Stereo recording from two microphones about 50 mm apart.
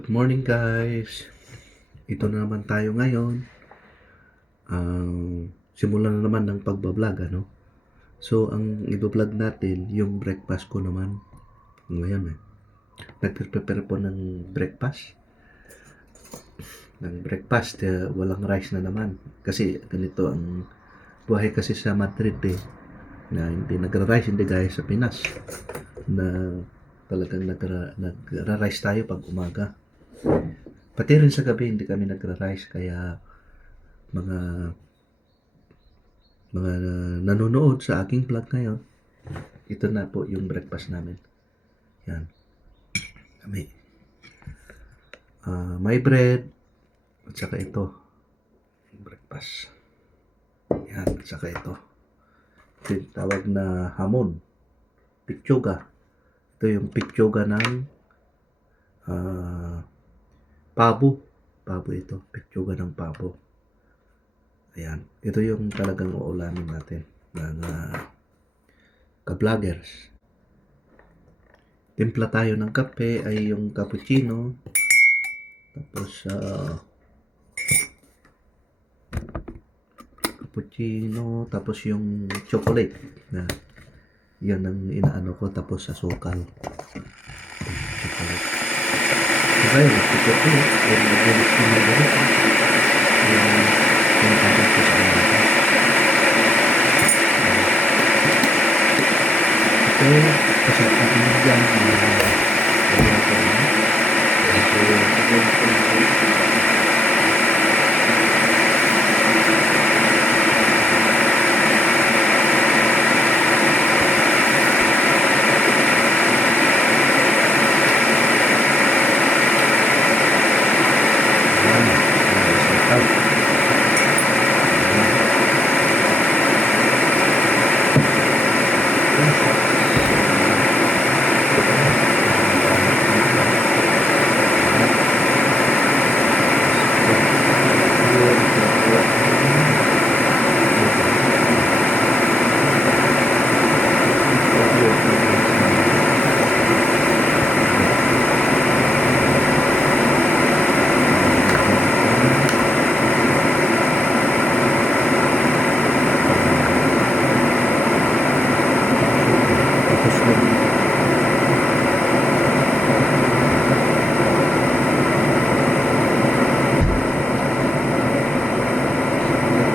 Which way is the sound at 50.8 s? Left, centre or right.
Centre.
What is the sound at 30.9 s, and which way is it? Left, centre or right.
Speech, centre.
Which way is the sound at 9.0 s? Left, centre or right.
Centre.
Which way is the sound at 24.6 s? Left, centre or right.
Right.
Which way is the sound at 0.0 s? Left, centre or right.
Centre.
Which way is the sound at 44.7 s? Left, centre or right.
Left.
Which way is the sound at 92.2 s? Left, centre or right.
Left.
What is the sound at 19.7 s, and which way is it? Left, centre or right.
Speech, centre.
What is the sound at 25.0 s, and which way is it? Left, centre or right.
Speech, centre.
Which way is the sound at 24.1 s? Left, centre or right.
Right.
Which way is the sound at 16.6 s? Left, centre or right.
Centre.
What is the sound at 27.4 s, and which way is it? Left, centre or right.
Speech, centre.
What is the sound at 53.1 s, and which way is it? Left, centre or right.
Speech, centre.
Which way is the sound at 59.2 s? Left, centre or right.
Centre.